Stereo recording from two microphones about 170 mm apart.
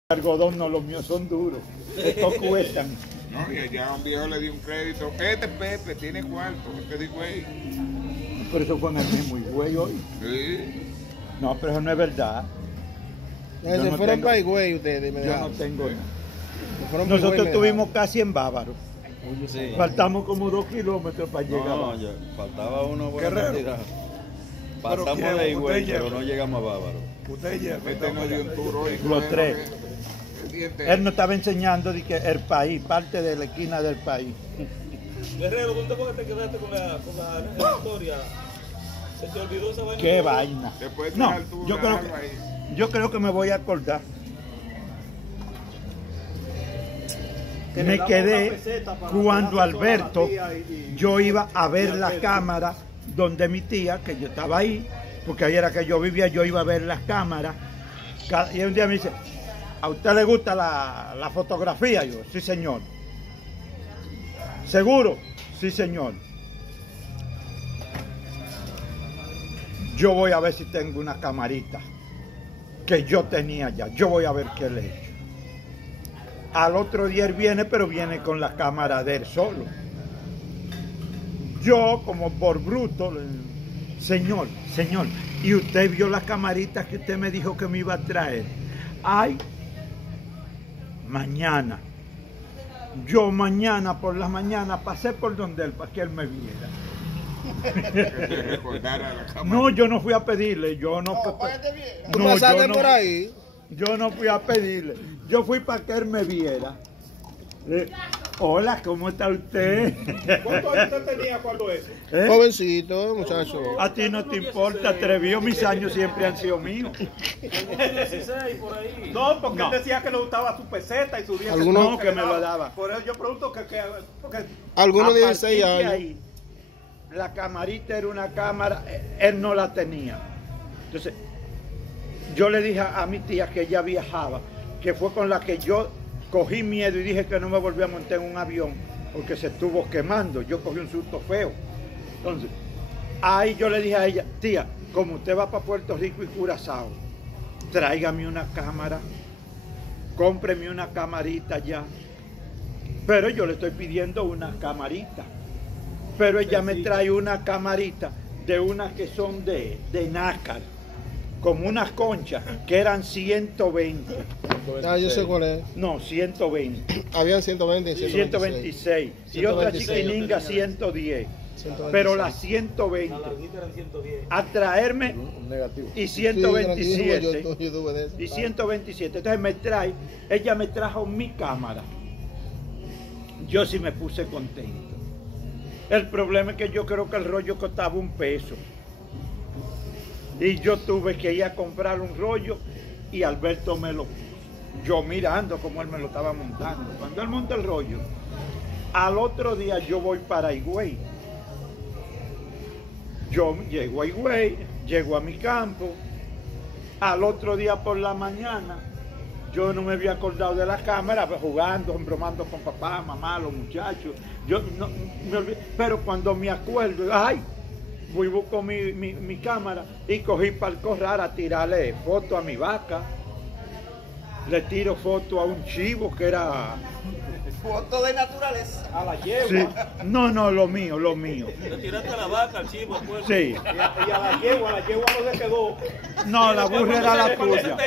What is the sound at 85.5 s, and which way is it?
A man's voice, 15° left (ahead or behind).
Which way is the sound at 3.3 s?
60° left (ahead or behind).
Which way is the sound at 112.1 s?
30° left (ahead or behind).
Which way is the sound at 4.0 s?
30° left (ahead or behind).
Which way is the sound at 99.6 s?
15° left (ahead or behind).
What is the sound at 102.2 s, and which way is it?
Speech, 45° left (ahead or behind).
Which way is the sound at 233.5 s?
55° right (ahead or behind).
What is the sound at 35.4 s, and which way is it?
A man's voice, 40° right (ahead or behind).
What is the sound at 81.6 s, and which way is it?
A man's voice, 20° left (ahead or behind).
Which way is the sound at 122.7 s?
20° left (ahead or behind).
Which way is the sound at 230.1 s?
5° left (ahead or behind).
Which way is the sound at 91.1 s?
10° left (ahead or behind).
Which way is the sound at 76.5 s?
15° left (ahead or behind).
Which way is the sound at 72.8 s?
15° left (ahead or behind).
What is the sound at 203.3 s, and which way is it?
A man's voice, centre (ahead or behind).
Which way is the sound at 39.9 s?
40° left (ahead or behind).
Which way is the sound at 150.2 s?
5° right (ahead or behind).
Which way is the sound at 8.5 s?
30° left (ahead or behind).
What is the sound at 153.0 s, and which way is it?
A man's voice, centre (ahead or behind).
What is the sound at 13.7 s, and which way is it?
Speech, 40° left (ahead or behind).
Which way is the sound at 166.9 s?
50° left (ahead or behind).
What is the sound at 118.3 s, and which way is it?
A man's voice, 15° right (ahead or behind).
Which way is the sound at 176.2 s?
5° left (ahead or behind).